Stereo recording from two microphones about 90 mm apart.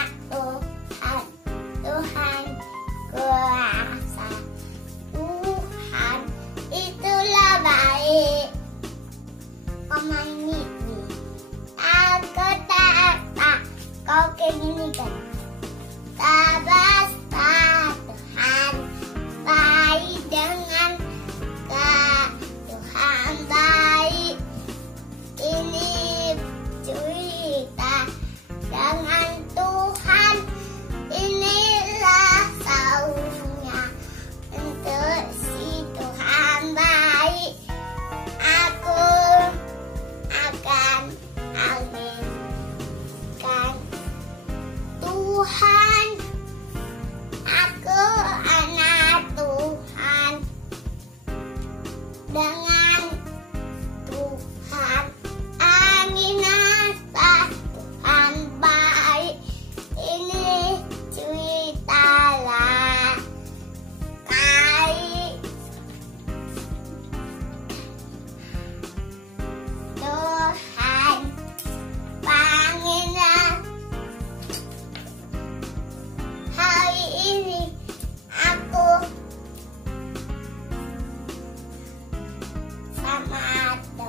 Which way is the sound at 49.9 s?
45° right (ahead or behind).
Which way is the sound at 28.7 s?
40° right (ahead or behind).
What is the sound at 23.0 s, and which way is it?
Child singing, 45° right (ahead or behind).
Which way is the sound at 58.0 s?
50° right (ahead or behind).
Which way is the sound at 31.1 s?
40° right (ahead or behind).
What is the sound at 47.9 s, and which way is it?
Child singing, 45° right (ahead or behind).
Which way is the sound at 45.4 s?
45° right (ahead or behind).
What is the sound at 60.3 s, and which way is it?
Music, centre (ahead or behind).